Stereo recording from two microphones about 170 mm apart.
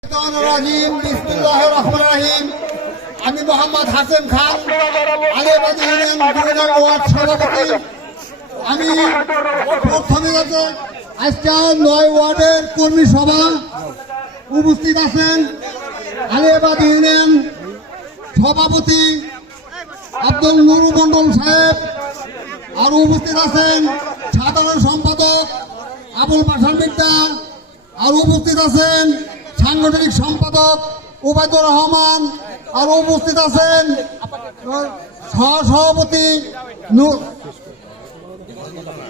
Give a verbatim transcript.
বিসমিল্লাহির রহমানির রহিম। আমি মোহাম্মদ হাসেম খান, আলেবাদী ইউনিয়ন ওয়ার্ড সভাপতি। আমি প্রথমে আজকে নয় ওয়ার্ডের কর্মী সভা উপস্থিত আছেন আলেবাদী ইউনিয়ন সভাপতি আব্দুল নুরু মন্ডল সাহেব, আর উপস্থিত আছেন সাধারণ সম্পাদক আবুল বাশার মির্জা, আর উপস্থিত আছেন সাংগঠনিক সম্পাদক ওবায়দুর রহমান, আর উপস্থিত আছেন সহ সভাপতি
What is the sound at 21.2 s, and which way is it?
A man's voice, 90° right.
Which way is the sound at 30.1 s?
55° right (ahead or behind).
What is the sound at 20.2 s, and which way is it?
A man's voice, 75° right (ahead or behind).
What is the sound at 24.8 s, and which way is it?
A man's voice, 90° right.